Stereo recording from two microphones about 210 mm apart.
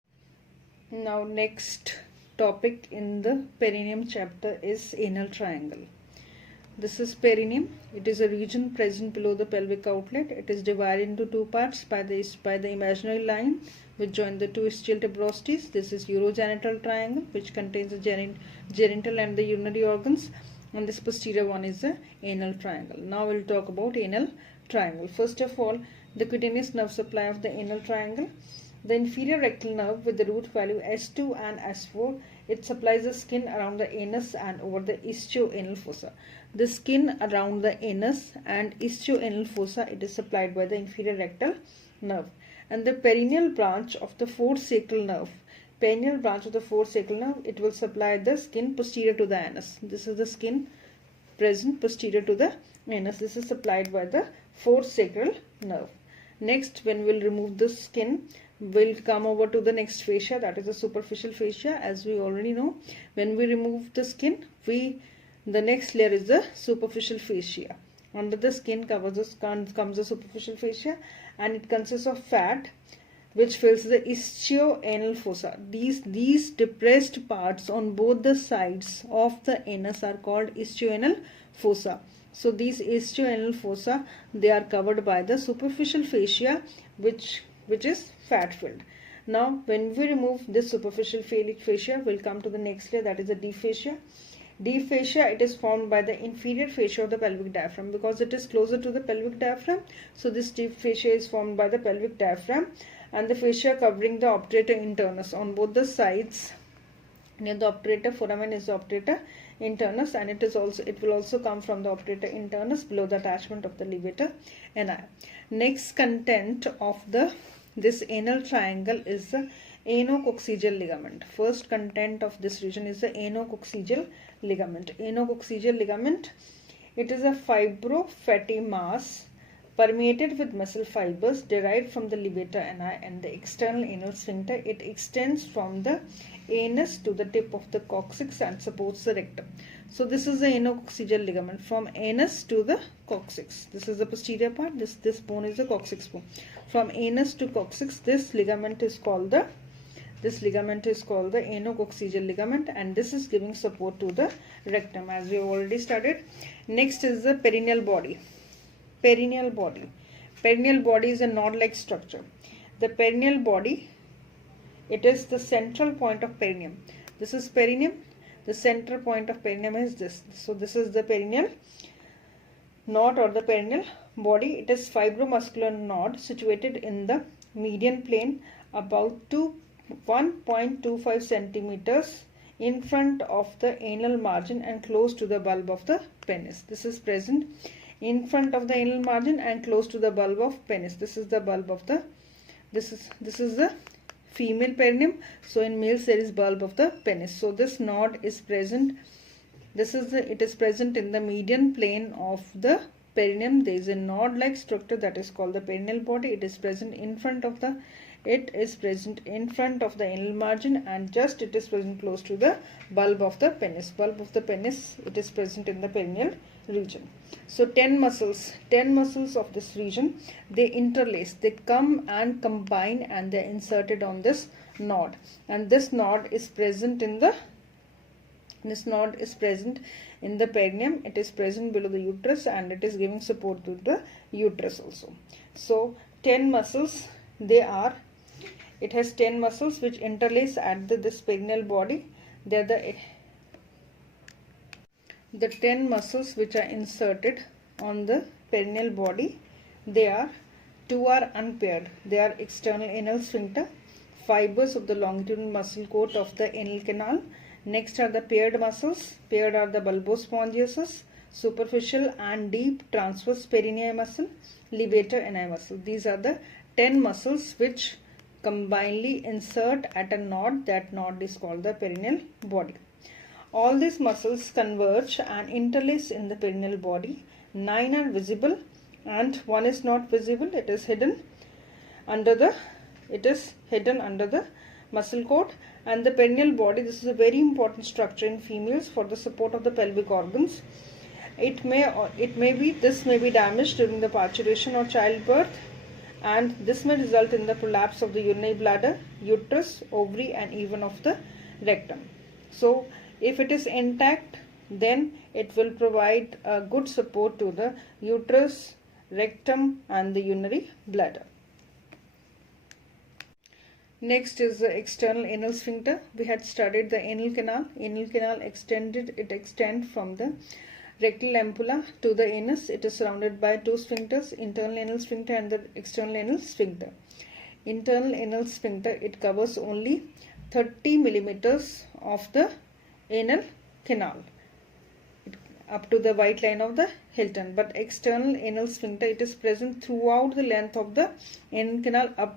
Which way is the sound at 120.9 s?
30° left (ahead or behind).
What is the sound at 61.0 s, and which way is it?
Speech, 70° left (ahead or behind).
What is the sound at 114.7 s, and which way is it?
A woman's voice, 30° left (ahead or behind).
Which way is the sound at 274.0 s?
25° left (ahead or behind).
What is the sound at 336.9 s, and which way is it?
A woman's voice, 70° left (ahead or behind).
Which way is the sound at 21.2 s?
30° left (ahead or behind).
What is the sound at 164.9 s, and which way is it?
Speech, 25° left (ahead or behind).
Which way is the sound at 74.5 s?
20° left (ahead or behind).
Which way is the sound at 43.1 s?
20° left (ahead or behind).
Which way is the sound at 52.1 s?
25° left (ahead or behind).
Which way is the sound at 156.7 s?
25° left (ahead or behind).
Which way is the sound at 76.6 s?
25° left (ahead or behind).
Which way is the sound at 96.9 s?
30° left (ahead or behind).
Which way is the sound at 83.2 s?
25° left (ahead or behind).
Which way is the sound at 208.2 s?
65° left (ahead or behind).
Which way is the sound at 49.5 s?
70° left (ahead or behind).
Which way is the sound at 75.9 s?
75° left (ahead or behind).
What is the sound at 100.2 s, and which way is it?
Speech, 30° left (ahead or behind).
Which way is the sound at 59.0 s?
30° left (ahead or behind).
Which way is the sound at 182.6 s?
25° left (ahead or behind).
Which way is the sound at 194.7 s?
25° left (ahead or behind).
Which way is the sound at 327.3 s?
20° left (ahead or behind).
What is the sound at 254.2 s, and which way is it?
Speech, 25° left (ahead or behind).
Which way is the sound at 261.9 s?
25° left (ahead or behind).